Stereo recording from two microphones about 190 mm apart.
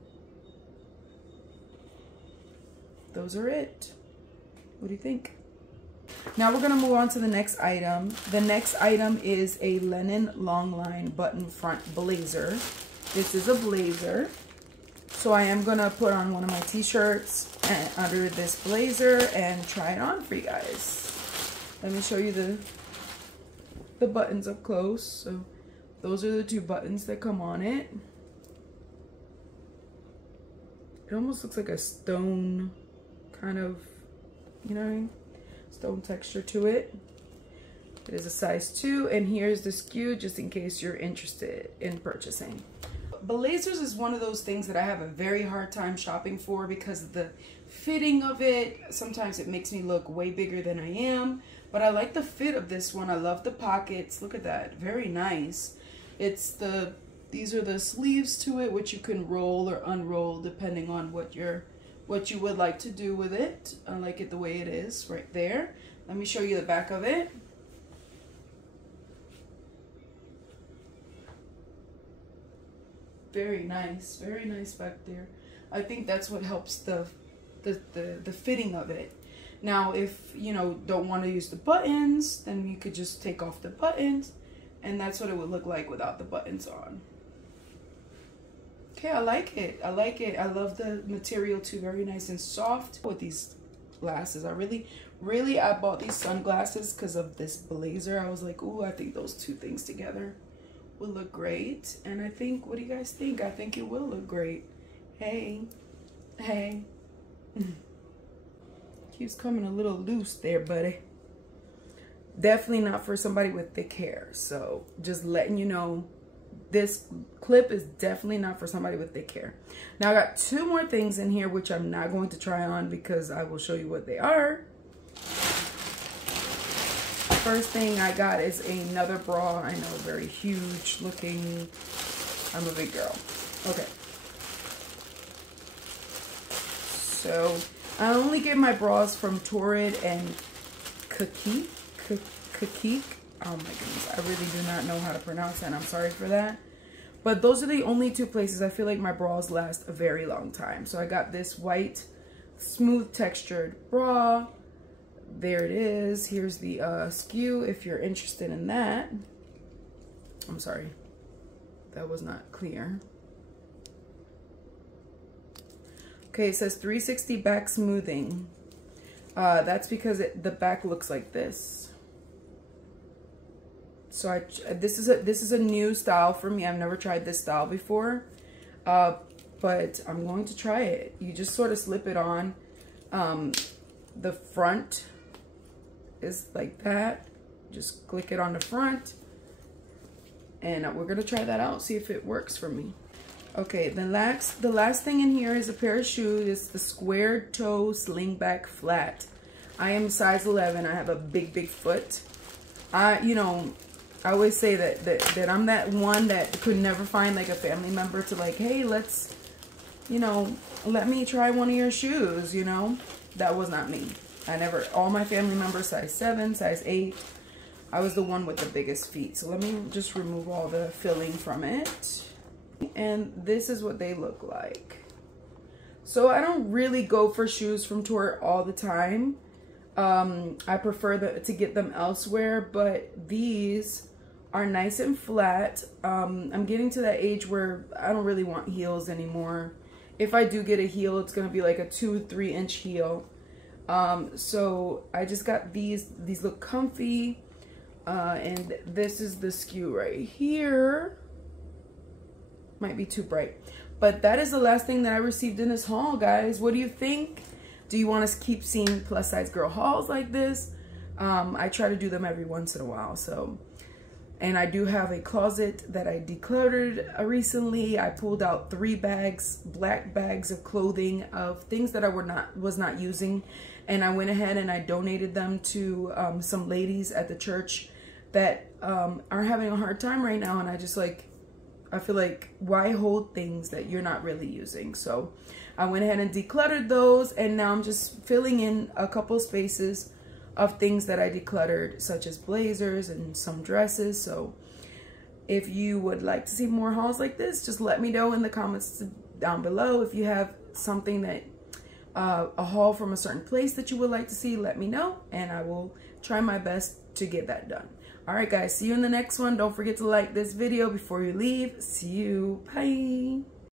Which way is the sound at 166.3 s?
10° right (ahead or behind).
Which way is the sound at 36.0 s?
15° right (ahead or behind).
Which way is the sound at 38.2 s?
10° right (ahead or behind).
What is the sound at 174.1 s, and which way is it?
Speech, 10° right (ahead or behind).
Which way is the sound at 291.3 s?
15° right (ahead or behind).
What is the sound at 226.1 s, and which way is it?
A woman's voice, 10° right (ahead or behind).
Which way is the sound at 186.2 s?
10° right (ahead or behind).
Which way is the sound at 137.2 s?
15° right (ahead or behind).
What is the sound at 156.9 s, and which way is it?
Speech, 15° right (ahead or behind).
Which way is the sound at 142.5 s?
10° right (ahead or behind).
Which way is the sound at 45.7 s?
20° right (ahead or behind).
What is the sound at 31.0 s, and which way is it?
Speech, 5° right (ahead or behind).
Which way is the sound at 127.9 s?
15° right (ahead or behind).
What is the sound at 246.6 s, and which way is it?
Speech, 15° right (ahead or behind).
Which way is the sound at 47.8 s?
20° right (ahead or behind).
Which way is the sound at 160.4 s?
15° right (ahead or behind).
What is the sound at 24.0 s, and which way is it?
Speech, 10° right (ahead or behind).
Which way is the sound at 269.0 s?
15° right (ahead or behind).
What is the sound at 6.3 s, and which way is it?
Speech, 15° right (ahead or behind).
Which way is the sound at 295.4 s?
15° right (ahead or behind).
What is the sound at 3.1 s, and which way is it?
Speech, 15° right (ahead or behind).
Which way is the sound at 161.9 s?
15° right (ahead or behind).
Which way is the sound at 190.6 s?
10° right (ahead or behind).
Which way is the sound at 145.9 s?
15° right (ahead or behind).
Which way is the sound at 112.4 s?
10° right (ahead or behind).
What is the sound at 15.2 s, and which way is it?
Speech, 15° right (ahead or behind).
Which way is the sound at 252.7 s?
15° right (ahead or behind).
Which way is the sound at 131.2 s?
15° right (ahead or behind).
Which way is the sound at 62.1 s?
20° right (ahead or behind).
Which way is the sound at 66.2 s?
15° right (ahead or behind).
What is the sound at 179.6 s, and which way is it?
Speech, 10° right (ahead or behind).